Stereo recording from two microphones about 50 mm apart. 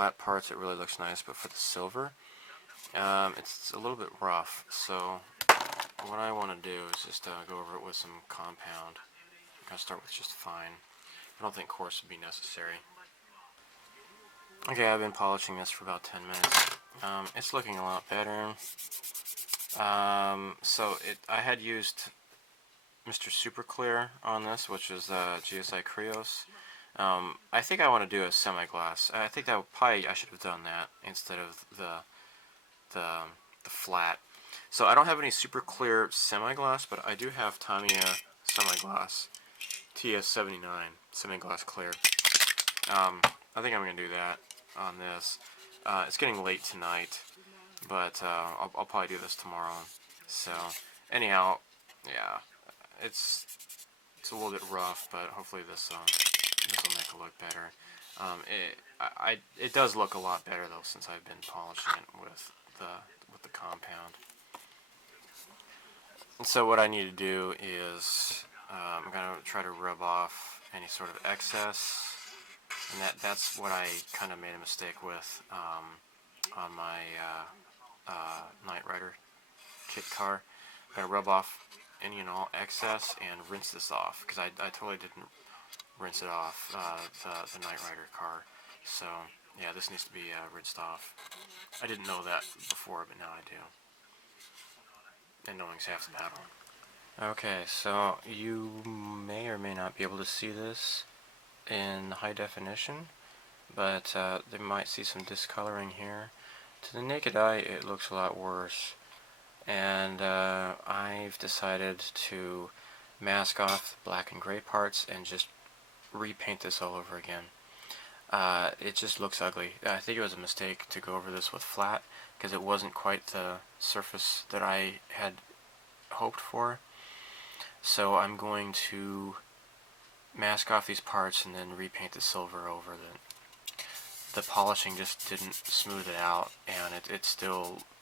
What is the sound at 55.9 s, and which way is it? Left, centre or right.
Coin, centre.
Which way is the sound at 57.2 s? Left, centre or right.
Right.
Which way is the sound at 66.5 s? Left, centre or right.
Right.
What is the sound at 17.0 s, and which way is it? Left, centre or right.
Speech, right.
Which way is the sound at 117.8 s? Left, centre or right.
Right.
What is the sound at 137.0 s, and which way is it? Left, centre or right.
Speech, right.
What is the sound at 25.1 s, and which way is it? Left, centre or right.
Speech, right.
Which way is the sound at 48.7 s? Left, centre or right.
Right.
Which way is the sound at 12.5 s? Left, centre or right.
Right.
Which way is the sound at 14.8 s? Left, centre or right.
Right.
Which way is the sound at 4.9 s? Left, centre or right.
Right.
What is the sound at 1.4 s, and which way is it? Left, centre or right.
Speech, right.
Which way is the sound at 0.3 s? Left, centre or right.
Right.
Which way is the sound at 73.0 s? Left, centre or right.
Right.